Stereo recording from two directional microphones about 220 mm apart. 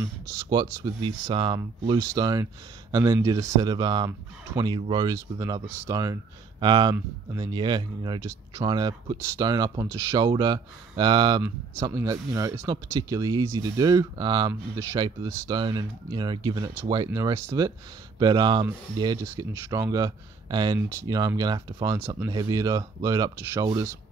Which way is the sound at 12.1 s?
15° right (ahead or behind).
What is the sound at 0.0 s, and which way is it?
Speech, 15° right (ahead or behind).